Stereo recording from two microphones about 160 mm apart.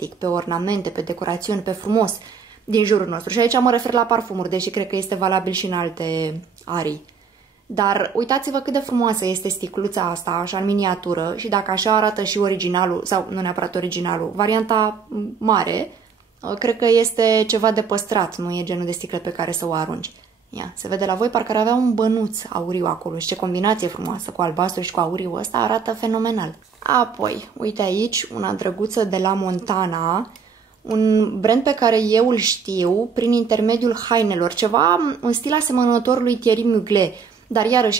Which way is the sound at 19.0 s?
25° right (ahead or behind).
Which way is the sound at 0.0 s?
20° right (ahead or behind).